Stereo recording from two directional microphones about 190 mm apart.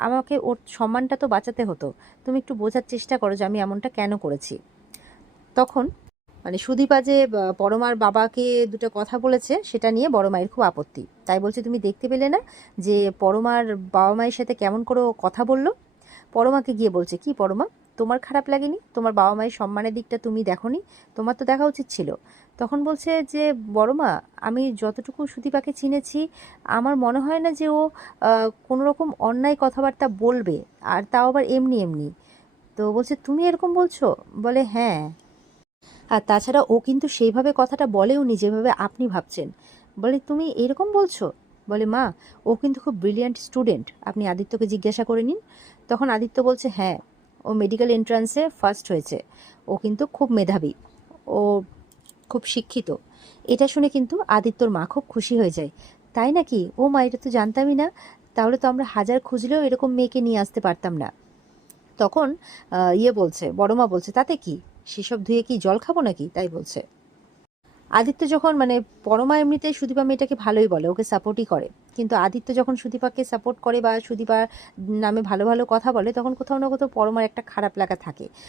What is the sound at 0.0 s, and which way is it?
A woman's voice, 10° right (ahead or behind).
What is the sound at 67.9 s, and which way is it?
A woman's voice, 20° right (ahead or behind).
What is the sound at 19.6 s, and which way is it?
Speech, 15° right (ahead or behind).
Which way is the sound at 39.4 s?
15° right (ahead or behind).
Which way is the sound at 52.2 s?
20° right (ahead or behind).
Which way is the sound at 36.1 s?
20° right (ahead or behind).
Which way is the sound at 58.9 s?
15° right (ahead or behind).